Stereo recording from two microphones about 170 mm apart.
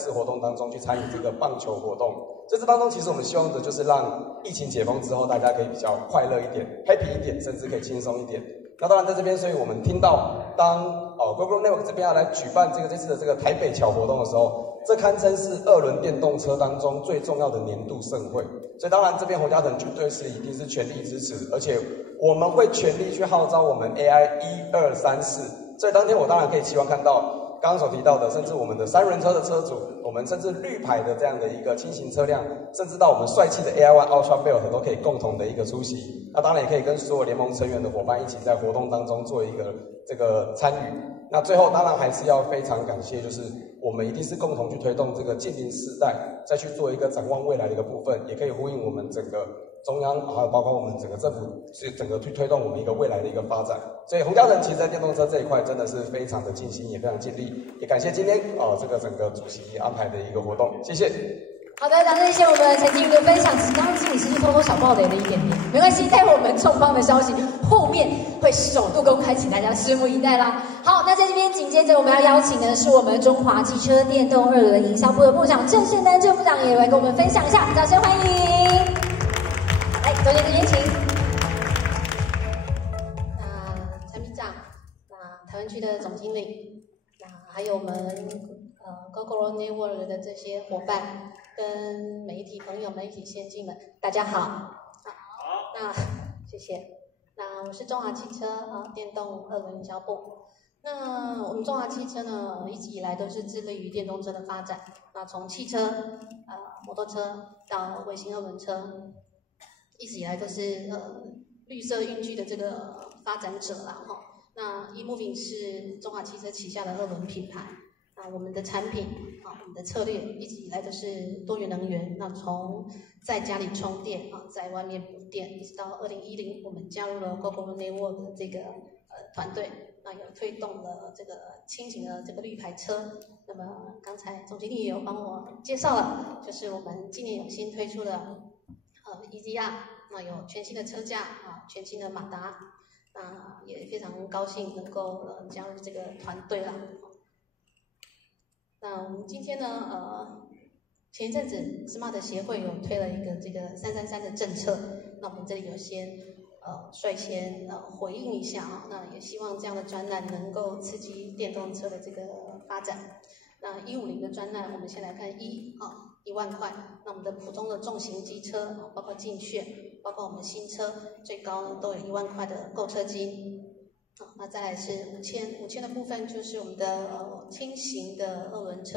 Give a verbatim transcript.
活动当中去参与这个棒球活动。这次当中，其实我们希望的就是让疫情解封之后，大家可以比较快乐一点、happy 一点，甚至可以轻松一点。那当然在这边，所以我们听到当呃 Google Network 这边要来举办这个这次的这个台北桥活动的时候，这堪称是二轮电动车当中最重要的年度盛会。所以当然这边洪嘉诚绝对是一定是全力支持，而且我们会全力去号召我们 A I 一二三四。所以当天我当然可以期望看到。刚刚所提到的，甚至我们的三轮车的车主，我们甚至绿牌的这样的一个轻型车辆，甚至到我们帅气的 A I One Ultra Belt 都可以共同的一个出席。那当然也可以跟所有联盟成员的伙伴一起在活动当中做一个这个参与。那最后当然还是要非常感谢，就是我们一定是共同去推动这个近邻世代，再去做一个展望未来的一个部分，也可以呼应我们整个中央，还有包括我们整个政府，是整个去推动我们一个未来的一个发展。所以洪嘉诚其实在电动车这一块真的是非常的尽心，也非常尽力，也感谢今天哦这个整个主席安排的一个活动，谢谢。好的，掌声谢谢我们陈经理的分享。刚刚经理是不是偷偷小爆雷了一点点？没关系，待会我们重磅的消息后面会首度公开，请大家拭目以待啦。好，那在这边紧接着我们要邀请的是我们中华汽车电动二轮营销部的部长郑胜丹郑部长，也来跟我们分享一下，掌声欢迎。来，中间这边请。那产品长，那台湾区的总经理，那还有我们呃 Google Network 的这些伙伴。跟媒体朋友、媒体先进们，大家好。好，那谢谢。那我是中华汽车啊电动二轮营销部。那我们中华汽车呢，一直以来都是致力于电动车的发展。那从汽车、呃摩托车到卫星二轮车，一直以来都是呃绿色运具的这个发展者啦哈。那 eMoving 是中华汽车旗下的二轮品牌。那我们的产品啊，我们的策略一直以来都是多元能源。那从在家里充电啊，在外面补电，一直到二零一零，我们加入了 Google Network 的这个呃团队，那有推动了这个轻型的这个绿牌车。那么刚才总经理也有帮我介绍了，就是我们今年有新推出的呃 E Z R， 那有全新的车架啊，全新的马达，那也非常高兴能够呃加入这个团队啦。那我们今天呢，呃，前一阵子 Smart 协会有推了一个这个三三三的政策，那我们这里有先呃率先呃回应一下啊，那也希望这样的专案能够刺激电动车的这个发展。那一五零的专案，我们先来看一啊一万块，那我们的普通的重型机车啊，包括劲炫，包括我们新车，最高呢都有一万块的购车金。好，那再来是五千，五千的部分就是我们的呃轻型的二轮车。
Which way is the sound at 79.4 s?
90° left.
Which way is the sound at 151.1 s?
25° right (ahead or behind).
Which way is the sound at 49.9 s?
25° right (ahead or behind).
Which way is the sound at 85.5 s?
25° right (ahead or behind).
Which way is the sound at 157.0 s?
25° right (ahead or behind).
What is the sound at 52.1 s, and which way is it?
A man's voice, 25° right (ahead or behind).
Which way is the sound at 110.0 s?
25° right (ahead or behind).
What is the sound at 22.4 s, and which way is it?
A man's voice, 25° right (ahead or behind).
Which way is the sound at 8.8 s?
25° right (ahead or behind).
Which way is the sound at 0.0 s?
25° right (ahead or behind).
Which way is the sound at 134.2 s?
25° right (ahead or behind).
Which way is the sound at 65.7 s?
25° right (ahead or behind).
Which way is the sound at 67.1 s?
25° right (ahead or behind).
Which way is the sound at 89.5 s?
25° right (ahead or behind).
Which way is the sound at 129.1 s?
25° right (ahead or behind).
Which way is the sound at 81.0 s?
90° left.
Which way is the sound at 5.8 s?
25° right (ahead or behind).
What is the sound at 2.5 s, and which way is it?
A man's voice, 25° right (ahead or behind).